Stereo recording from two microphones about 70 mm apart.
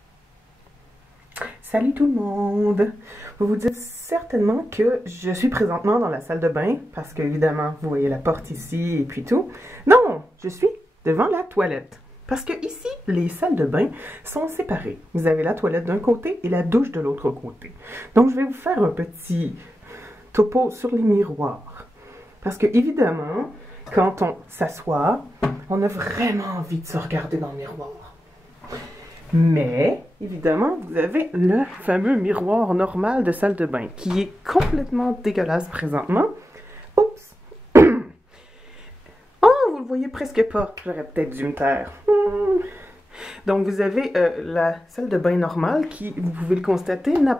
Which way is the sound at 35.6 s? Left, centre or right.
Centre.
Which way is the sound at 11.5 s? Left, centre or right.
Centre.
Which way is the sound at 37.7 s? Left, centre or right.
Right.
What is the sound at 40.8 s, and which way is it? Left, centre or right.
Speech, centre.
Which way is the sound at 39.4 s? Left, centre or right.
Centre.